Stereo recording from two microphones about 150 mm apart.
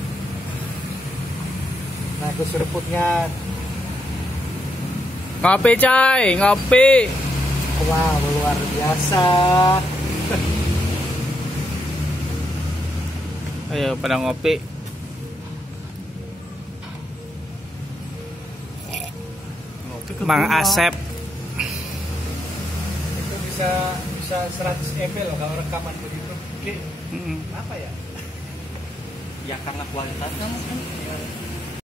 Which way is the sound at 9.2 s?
30° left (ahead or behind).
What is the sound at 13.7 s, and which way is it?
Speech, centre (ahead or behind).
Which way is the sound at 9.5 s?
30° left (ahead or behind).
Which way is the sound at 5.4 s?
10° left (ahead or behind).